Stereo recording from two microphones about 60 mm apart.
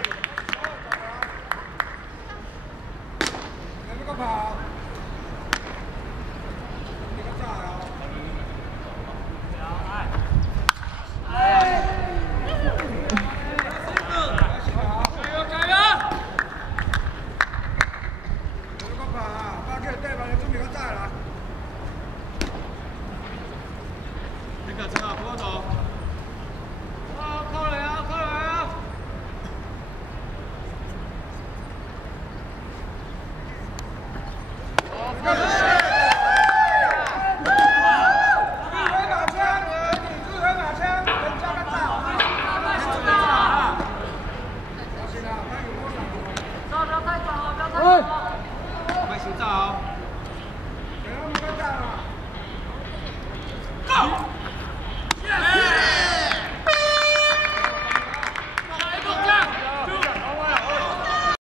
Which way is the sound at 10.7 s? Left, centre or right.
Centre.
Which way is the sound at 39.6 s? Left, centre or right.
Centre.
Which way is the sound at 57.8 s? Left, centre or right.
Centre.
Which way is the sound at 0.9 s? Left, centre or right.
Right.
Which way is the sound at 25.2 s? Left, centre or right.
Centre.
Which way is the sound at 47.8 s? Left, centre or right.
Left.